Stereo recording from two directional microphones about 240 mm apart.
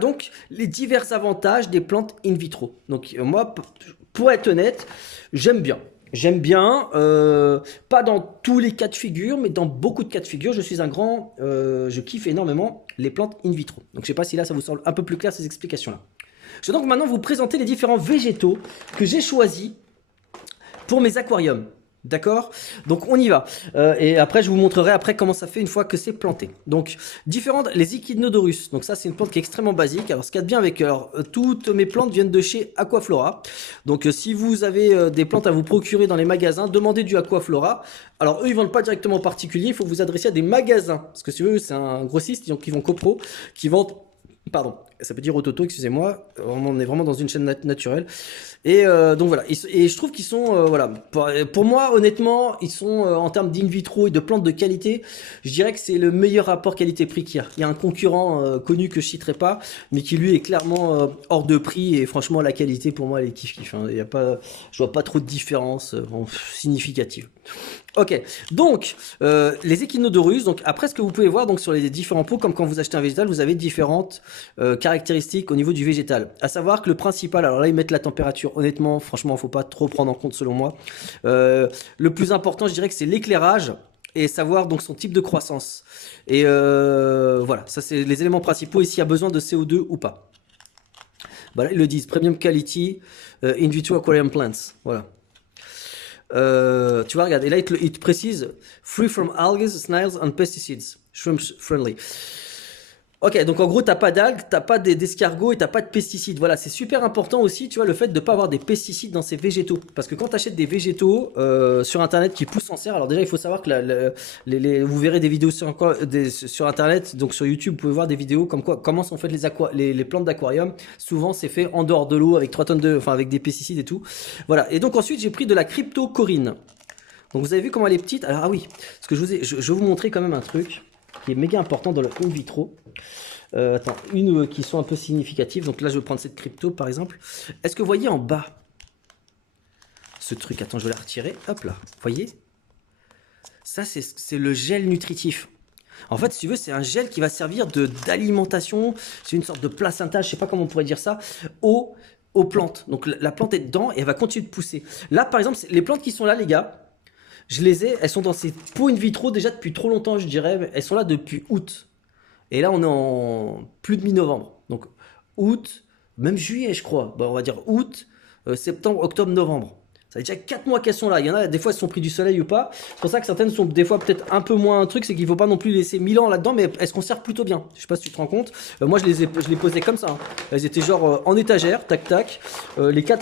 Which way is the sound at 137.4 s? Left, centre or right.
Left.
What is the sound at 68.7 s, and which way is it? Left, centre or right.
Speech, left.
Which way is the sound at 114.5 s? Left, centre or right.
Left.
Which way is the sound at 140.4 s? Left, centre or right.
Left.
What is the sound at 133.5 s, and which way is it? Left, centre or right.
A man's voice, left.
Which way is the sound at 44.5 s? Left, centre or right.
Left.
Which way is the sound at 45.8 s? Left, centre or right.
Left.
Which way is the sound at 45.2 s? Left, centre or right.
Left.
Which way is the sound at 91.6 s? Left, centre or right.
Left.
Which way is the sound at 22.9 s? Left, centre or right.
Left.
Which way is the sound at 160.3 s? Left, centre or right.
Left.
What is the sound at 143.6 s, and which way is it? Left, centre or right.
Speech, left.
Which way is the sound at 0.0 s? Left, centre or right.
Left.